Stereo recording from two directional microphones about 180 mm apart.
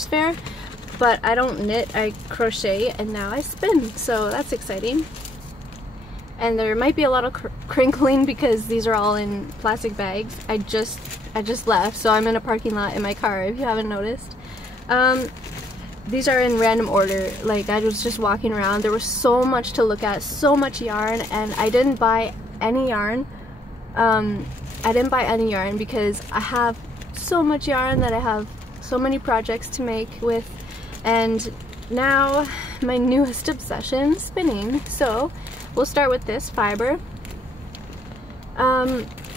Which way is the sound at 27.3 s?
5° right (ahead or behind).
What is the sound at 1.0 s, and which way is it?
Speech, centre (ahead or behind).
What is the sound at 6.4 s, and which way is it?
Speech, 5° right (ahead or behind).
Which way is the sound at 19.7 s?
5° right (ahead or behind).